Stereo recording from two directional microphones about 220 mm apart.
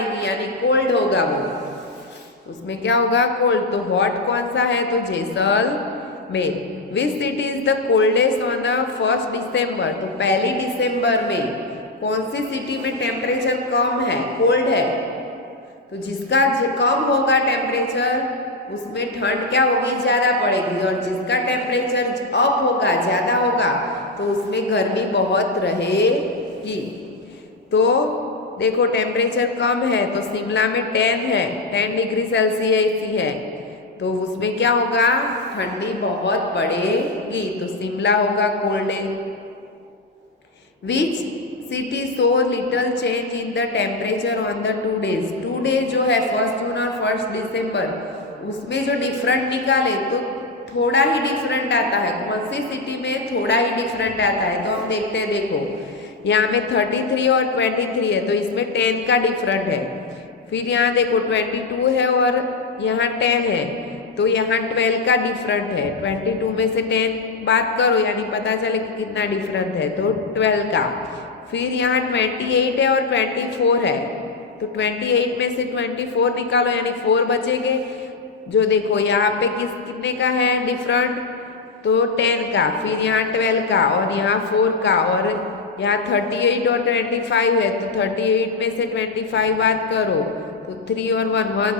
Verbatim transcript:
यानी कोल्ड होगा वो, उसमें क्या होगा कोल्ड। तो हॉट कौन सा है तो Jaisalmer. Which city is the coldest on the first दिसंबर, तो पहली दिसंबर में कौन सी सिटी में टेम्परेचर कम है कोल्ड है, तो जिसका कम होगा टेम्परेचर उसमें ठंड क्या होगी ज़्यादा पड़ेगी, और जिसका टेम्परेचर अप होगा ज़्यादा होगा तो उसमें गर्मी बहुत रहेगी। तो देखो टेम्परेचर कम है तो शिमला में टेन है, टेन डिग्री सेल्सियस है, तो उसमें क्या होगा ठंडी बहुत पड़ेगी, तो शिमला होगा cold. Which city so little change in the temperature on the two days, two days जो है फर्स्ट जून और फर्स्ट दिसंबर उसमें जो डिफरेंट निकाले तो थोड़ा ही डिफरेंट आता है। कौन सी सिटी में थोड़ा ही डिफरेंट आता है, तो हम देखते हैं। देखो यहाँ में थर्टी थ्री और ट्वेंटी थ्री है तो इसमें टेन का डिफरेंट है। फिर यहाँ देखो ट्वेंटी टू है और यहाँ टेन है तो यहाँ ट्वेल्व का डिफरेंट है। ट्वेंटी टू में से टेन बात करो यानी पता चले कि कितना डिफरेंट है, तो ट्वेल्व का। फिर यहाँ ट्वेंटी एट है और ट्वेंटी फोर है तो ट्वेंटी एट में से ट्वेंटी फोर निकालो यानी फोर बचेंगे। जो देखो यहाँ पे किस कितने का है डिफरेंट, तो टेन का, फिर यहाँ ट्वेल्व का और यहाँ फोर का, और यहाँ थर्टी एट और ट्वेंटी फाइव है तो थर्टी एट में से ट्वेंटी फाइव बात करो तो थ्री और वन वन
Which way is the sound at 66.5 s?
55° left (ahead or behind).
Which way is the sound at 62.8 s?
55° left (ahead or behind).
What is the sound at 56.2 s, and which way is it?
A woman's voice, 55° left (ahead or behind).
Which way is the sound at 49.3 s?
50° left (ahead or behind).